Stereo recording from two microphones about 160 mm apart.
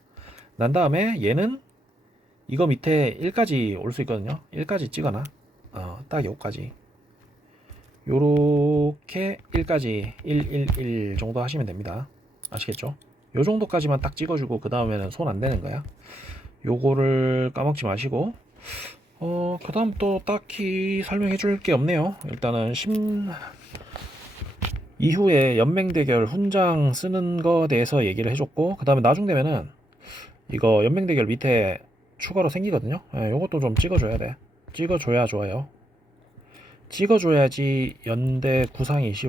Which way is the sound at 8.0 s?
40° right (ahead or behind).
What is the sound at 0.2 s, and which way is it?
Speech, 40° right (ahead or behind).